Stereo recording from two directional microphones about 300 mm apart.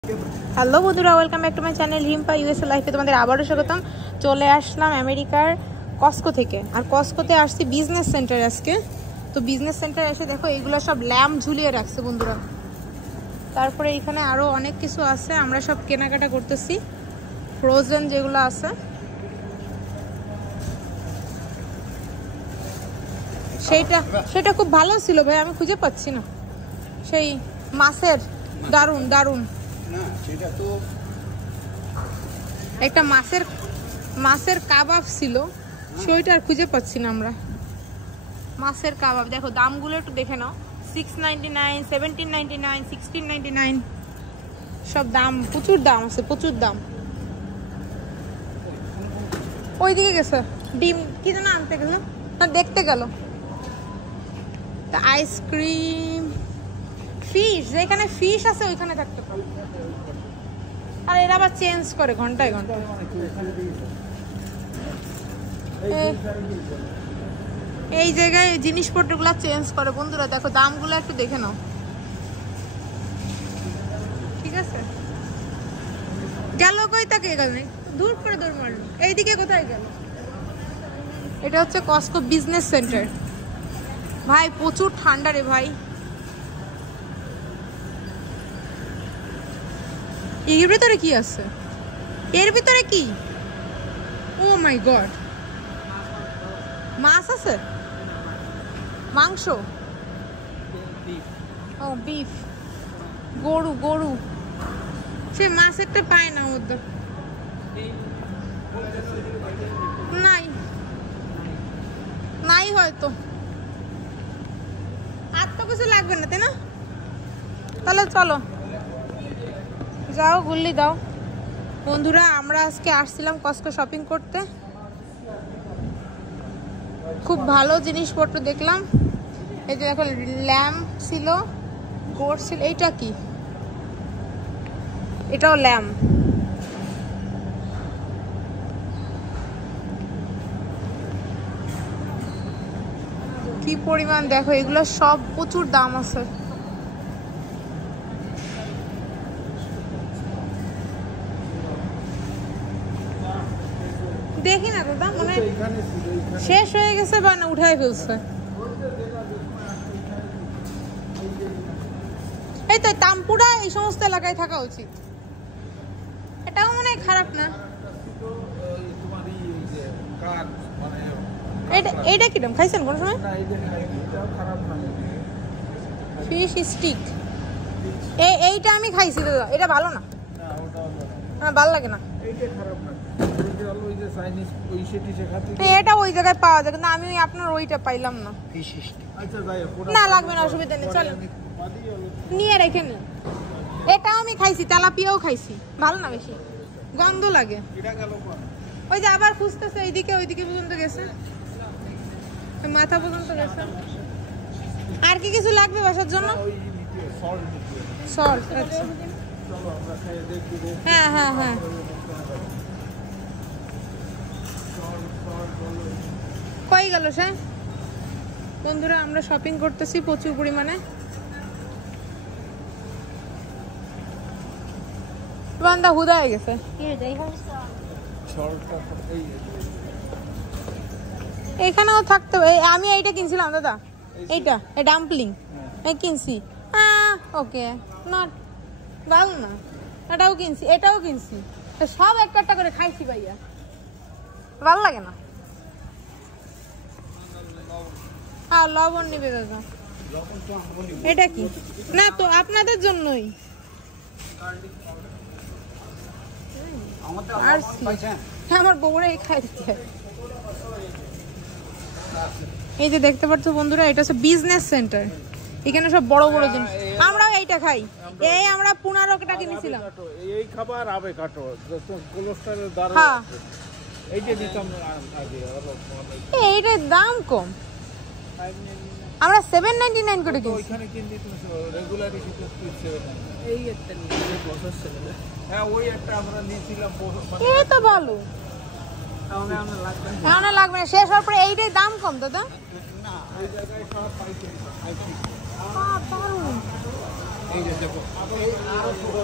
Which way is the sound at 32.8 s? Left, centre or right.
Centre.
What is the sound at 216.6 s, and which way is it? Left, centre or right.
A woman's voice, right.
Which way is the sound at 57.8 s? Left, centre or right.
Right.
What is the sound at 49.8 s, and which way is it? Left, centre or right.
Speech, centre.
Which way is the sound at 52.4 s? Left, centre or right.
Centre.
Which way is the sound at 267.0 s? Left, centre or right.
Centre.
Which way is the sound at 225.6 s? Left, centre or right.
Centre.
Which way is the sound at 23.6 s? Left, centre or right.
Centre.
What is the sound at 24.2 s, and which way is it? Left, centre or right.
Speech, centre.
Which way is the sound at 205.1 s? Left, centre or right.
Right.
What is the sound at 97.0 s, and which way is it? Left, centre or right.
Speech, right.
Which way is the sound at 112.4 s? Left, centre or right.
Centre.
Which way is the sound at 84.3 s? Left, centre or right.
Centre.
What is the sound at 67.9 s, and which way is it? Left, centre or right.
A woman's voice, right.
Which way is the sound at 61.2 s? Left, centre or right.
Right.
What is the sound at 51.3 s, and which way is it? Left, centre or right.
A woman's voice, right.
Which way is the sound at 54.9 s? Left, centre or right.
Centre.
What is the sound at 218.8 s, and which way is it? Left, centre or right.
Speech, right.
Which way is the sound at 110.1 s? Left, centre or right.
Right.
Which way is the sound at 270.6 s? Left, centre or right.
Centre.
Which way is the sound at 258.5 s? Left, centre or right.
Right.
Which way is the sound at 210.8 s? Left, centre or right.
Right.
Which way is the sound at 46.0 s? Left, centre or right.
Right.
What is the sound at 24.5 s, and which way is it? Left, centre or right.
A woman's voice, centre.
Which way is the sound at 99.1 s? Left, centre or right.
Centre.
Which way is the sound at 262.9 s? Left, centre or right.
Centre.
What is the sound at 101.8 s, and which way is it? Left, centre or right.
Speech, centre.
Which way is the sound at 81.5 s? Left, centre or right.
Centre.